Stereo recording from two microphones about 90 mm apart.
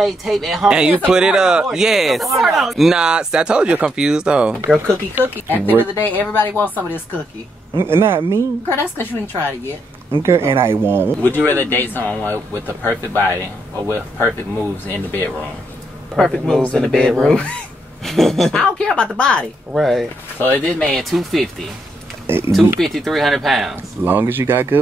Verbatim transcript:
tape at home. And you put it up. Yes. Nah, I told you confused though. Girl, cookie, cookie. At the end of the day, everybody wants some of this cookie. Not me. Girl, that's because you ain't tried it yet. Okay, and I won't. Would you rather date someone with a perfect body or with perfect moves in the bedroom? Perfect, perfect moves in the bedroom. I don't care about the body. Right. So if this man two fifty, two fifty, three hundred pounds. As long as you got good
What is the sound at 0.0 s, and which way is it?
Speech, centre (ahead or behind).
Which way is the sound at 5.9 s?
20° left (ahead or behind).